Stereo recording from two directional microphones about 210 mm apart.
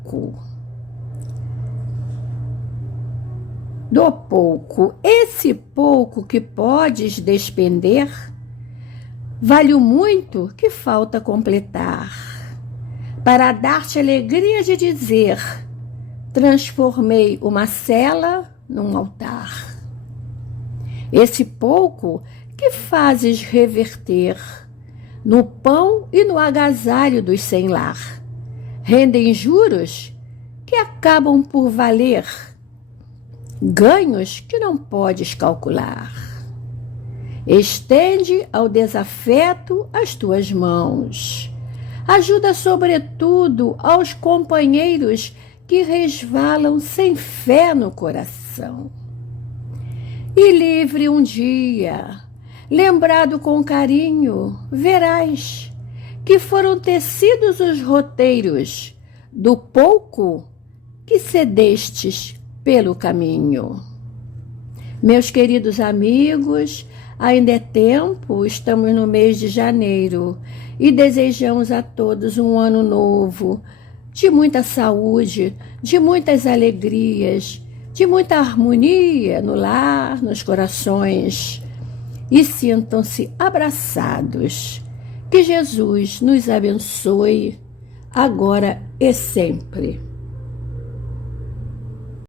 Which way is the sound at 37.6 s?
45° left (ahead or behind).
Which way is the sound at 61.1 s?
50° left (ahead or behind).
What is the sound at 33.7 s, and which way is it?
A woman's voice, 45° left (ahead or behind).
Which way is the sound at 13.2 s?
50° left (ahead or behind).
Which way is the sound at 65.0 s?
40° left (ahead or behind).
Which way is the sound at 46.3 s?
45° left (ahead or behind).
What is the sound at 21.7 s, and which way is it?
A woman's voice, 45° left (ahead or behind).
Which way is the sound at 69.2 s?
45° left (ahead or behind).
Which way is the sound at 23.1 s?
45° left (ahead or behind).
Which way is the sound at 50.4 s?
45° left (ahead or behind).